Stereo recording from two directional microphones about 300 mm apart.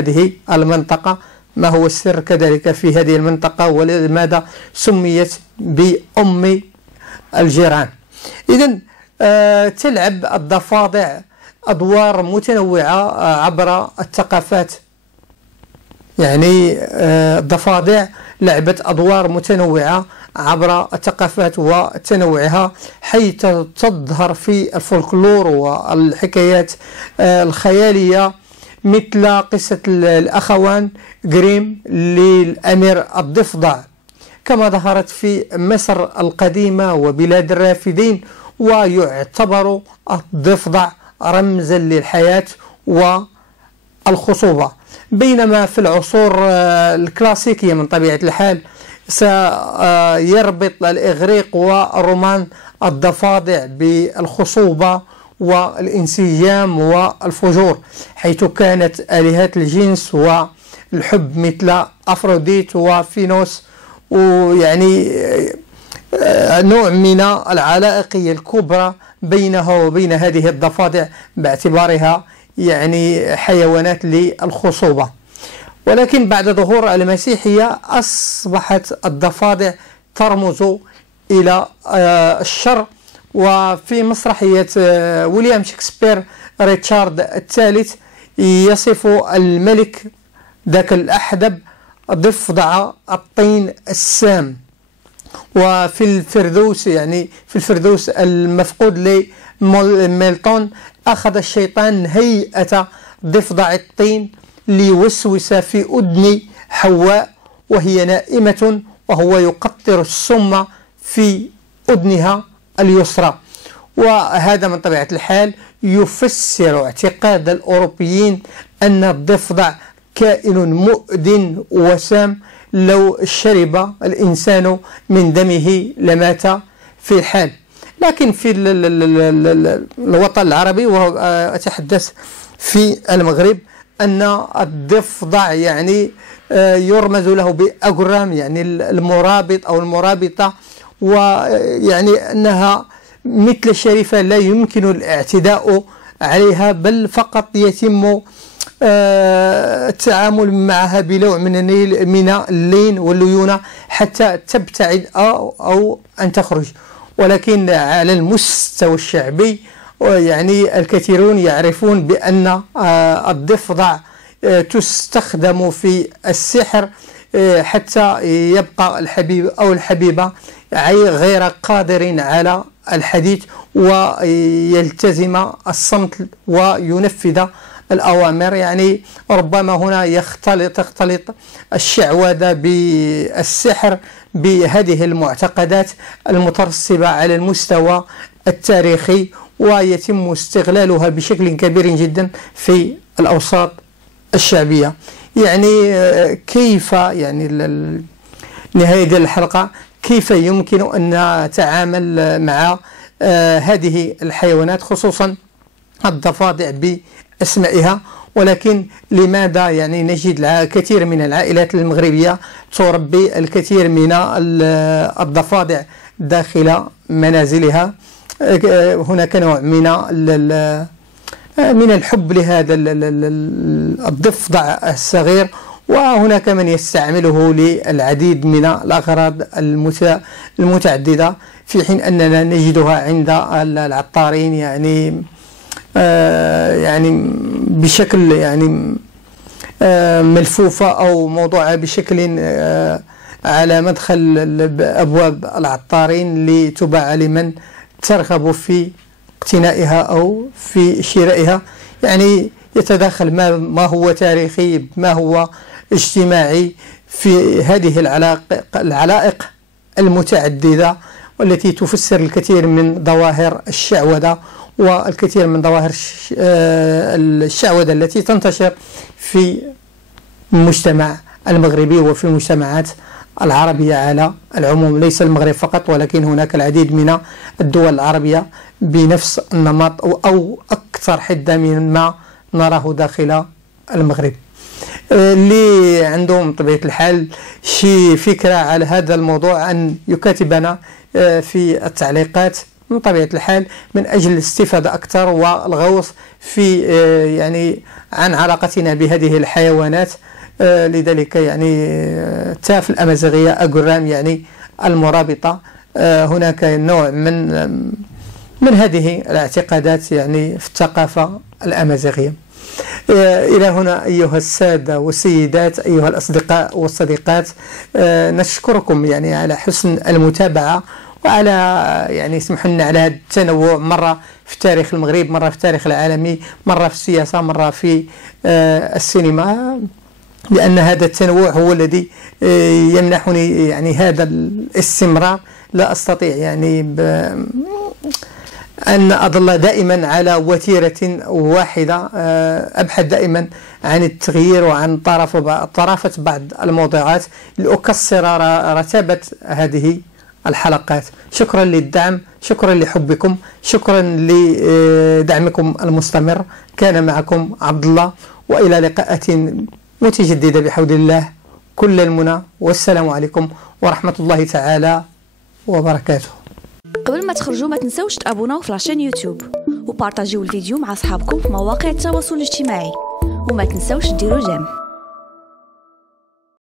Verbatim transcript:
هذه المنطقة، ما هو السر كذلك في هذه المنطقة ولماذا سميت بأم الجيران. إذن آه تلعب الضفادع أدوار متنوعة عبر الثقافات، يعني آه الضفادع لعبت أدوار متنوعة عبر الثقافات وتنوعها، حيث تظهر في الفولكلور والحكايات آه الخيالية مثل قصة الأخوان جريم للأمير الضفدع، كما ظهرت في مصر القديمة وبلاد الرافدين، ويعتبر الضفدع رمزا للحياة والخصوبة. بينما في العصور الكلاسيكية من طبيعة الحال سيربط الإغريق والرومان الضفادع بالخصوبة والانسجام والفجور، حيث كانت آلهة الجنس والحب مثل أفروديت وفينوس، ويعني نوع من العلائقية الكبرى بينها وبين هذه الضفادع باعتبارها يعني حيوانات للخصوبة. ولكن بعد ظهور المسيحية أصبحت الضفادع ترمز إلى الشر، وفي مسرحية ويليام شكسبير ريتشارد الثالث يصف الملك ذاك الأحدب ضفدع الطين السام. وفي الفردوس يعني في الفردوس المفقود لميلتون أخذ الشيطان هيئة ضفدع الطين ليوسوس في أذن حواء وهي نائمة، وهو يقطر السم في أذنها اليسرى. وهذا من طبيعة الحال يفسر اعتقاد الأوروبيين أن الضفدع كائن مؤذن وسام، لو شرب الإنسان من دمه لمات في الحال. لكن في الوطن العربي وأتحدث في المغرب أن الضفدع يعني يرمز له بأجرام، يعني المرابط أو المرابطة، ويعني أنها مثل الشريفة لا يمكن الاعتداء عليها، بل فقط يتم التعامل معها بنوع من من اللين والليونة حتى تبتعد أو, أو أن تخرج. ولكن على المستوى الشعبي يعني الكثيرون يعرفون بأن الضفدع تستخدم في السحر حتى يبقى الحبيب أو الحبيبة غير قادر على الحديث ويلتزم الصمت وينفذ الأوامر. يعني ربما هنا يختلط تختلط الشعوذة بالسحر بهذه المعتقدات المترسبة على المستوى التاريخي، ويتم استغلالها بشكل كبير جدا في الأوساط الشعبية. يعني كيف يعني النهاية ديال الحلقة كيف يمكن أن نتعامل مع هذه الحيوانات خصوصا الضفادع بأسمائها، ولكن لماذا يعني نجد الكثير من العائلات المغربية تربي الكثير من الضفادع داخل منازلها؟ هناك نوع من من الحب لهذا الضفدع الصغير، وهناك من يستعمله للعديد من الأغراض المتعددة، في حين أننا نجدها عند العطارين يعني آه يعني بشكل يعني آه ملفوفة أو موضوعة بشكل آه على مدخل أبواب العطارين لتباع لمن ترغب في اقتنائها أو في شرائها. يعني يتداخل ما, ما هو تاريخي ما هو اجتماعي في هذه العلائق, العلائق المتعددة والتي تفسر الكثير من ظواهر الشعوذة والكثير من ظواهر الشعوذة التي تنتشر في المجتمع المغربي وفي المجتمعات العربية على العموم، ليس المغرب فقط ولكن هناك العديد من الدول العربية بنفس النمط أو أكثر حدة مما نراه داخل المغرب. اللي عندهم طبيعة الحال شي فكرة على هذا الموضوع أن يكاتبنا في التعليقات من طبيعة الحال من أجل الاستفادة أكثر والغوص في يعني عن علاقتنا بهذه الحيوانات. لذلك يعني تاف الأمازيغية أقرام يعني المرابطة، هناك نوع من من هذه الاعتقادات يعني في الثقافة الأمازيغية. إلى هنا أيها السادة والسيدات أيها الأصدقاء والصديقات، نشكركم يعني على حسن المتابعة وعلى يعني اسمحوا لنا على هذا التنوع، مرة في تاريخ المغرب، مرة في التاريخ العالمي، مرة في السياسة، مرة في السينما، لأن هذا التنوع هو الذي يمنحني يعني هذا الاستمرار. لا أستطيع يعني أن أظل دائما على وتيرة واحدة، أبحث دائما عن التغيير وعن طرافة بعض الموضوعات لأكسر رتابة هذه الحلقات. شكرا للدعم، شكرا لحبكم، شكرا لدعمكم المستمر. كان معكم عبد الله، وإلى لقاءات متجددة بحول الله. كل المنى، والسلام عليكم ورحمة الله تعالى وبركاته. قبل ما تخرجوا ما تنسوش تابوناو في لاشين يوتيوب وبارطاجيو الفيديو مع اصحابكم في مواقع التواصل الاجتماعي، وما تنسوش ديروا جيم.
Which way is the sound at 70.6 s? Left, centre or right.
Centre.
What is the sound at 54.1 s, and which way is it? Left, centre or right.
Speech, centre.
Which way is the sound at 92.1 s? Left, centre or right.
Centre.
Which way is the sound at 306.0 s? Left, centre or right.
Centre.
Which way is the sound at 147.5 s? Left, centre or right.
Left.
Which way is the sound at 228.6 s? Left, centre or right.
Centre.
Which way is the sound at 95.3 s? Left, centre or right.
Centre.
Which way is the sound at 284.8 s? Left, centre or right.
Centre.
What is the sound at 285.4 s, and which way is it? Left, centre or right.
Speech, left.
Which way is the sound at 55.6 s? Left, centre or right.
Centre.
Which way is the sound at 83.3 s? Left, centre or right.
Centre.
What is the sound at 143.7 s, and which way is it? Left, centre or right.
Speech, centre.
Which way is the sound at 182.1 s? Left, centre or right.
Centre.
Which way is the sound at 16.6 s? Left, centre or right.
Centre.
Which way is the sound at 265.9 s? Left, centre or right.
Centre.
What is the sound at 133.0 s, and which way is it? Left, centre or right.
Speech, centre.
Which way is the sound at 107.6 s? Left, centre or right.
Left.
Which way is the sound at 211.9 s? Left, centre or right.
Centre.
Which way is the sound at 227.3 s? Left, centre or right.
Left.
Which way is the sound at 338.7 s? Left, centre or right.
Centre.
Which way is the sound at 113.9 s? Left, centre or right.
Left.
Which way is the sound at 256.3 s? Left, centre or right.
Centre.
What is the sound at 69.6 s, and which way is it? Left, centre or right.
Speech, centre.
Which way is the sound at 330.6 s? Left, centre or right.
Centre.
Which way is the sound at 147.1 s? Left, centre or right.
Centre.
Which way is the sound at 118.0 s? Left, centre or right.
Centre.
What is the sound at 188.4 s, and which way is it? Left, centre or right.
Speech, centre.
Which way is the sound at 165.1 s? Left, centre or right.
Centre.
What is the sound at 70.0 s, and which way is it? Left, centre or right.
Speech, centre.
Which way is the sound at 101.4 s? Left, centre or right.
Centre.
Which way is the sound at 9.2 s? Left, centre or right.
Centre.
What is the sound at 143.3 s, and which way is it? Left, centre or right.
Speech, left.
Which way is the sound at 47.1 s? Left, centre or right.
Centre.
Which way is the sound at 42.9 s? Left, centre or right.
Left.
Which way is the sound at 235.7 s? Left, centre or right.
Centre.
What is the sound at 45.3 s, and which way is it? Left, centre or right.
Speech, centre.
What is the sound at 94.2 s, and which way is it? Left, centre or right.
Speech, centre.